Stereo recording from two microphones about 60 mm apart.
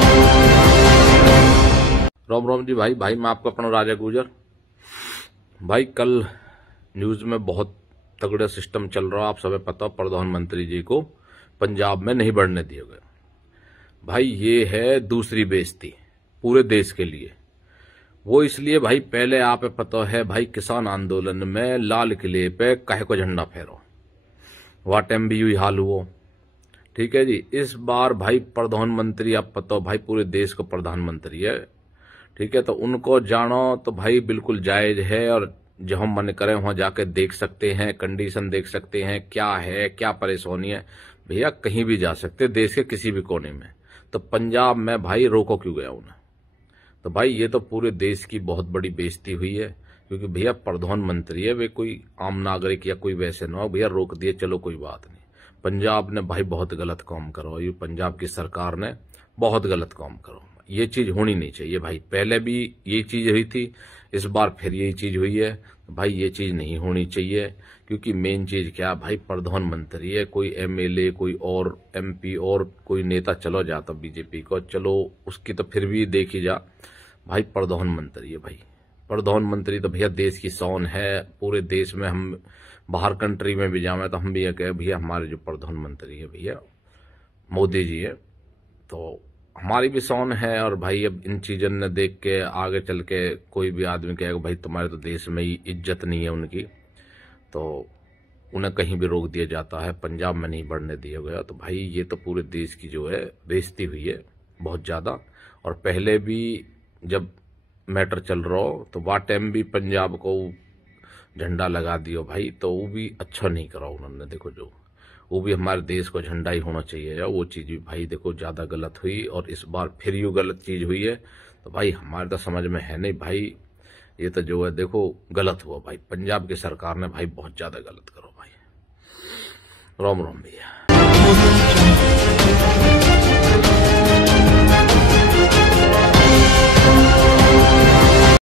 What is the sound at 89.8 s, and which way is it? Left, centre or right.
Speech, left.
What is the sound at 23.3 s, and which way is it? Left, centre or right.
Speech, centre.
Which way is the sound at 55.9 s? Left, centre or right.
Left.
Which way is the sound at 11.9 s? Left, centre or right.
Left.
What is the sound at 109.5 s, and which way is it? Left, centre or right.
Speech, centre.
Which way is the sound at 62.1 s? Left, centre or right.
Centre.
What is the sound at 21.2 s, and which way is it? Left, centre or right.
A man's voice, left.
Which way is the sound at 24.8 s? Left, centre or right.
Left.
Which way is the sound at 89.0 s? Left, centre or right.
Left.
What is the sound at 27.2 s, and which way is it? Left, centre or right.
Speech, left.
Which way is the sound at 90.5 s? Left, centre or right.
Left.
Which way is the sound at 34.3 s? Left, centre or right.
Centre.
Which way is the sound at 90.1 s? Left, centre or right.
Left.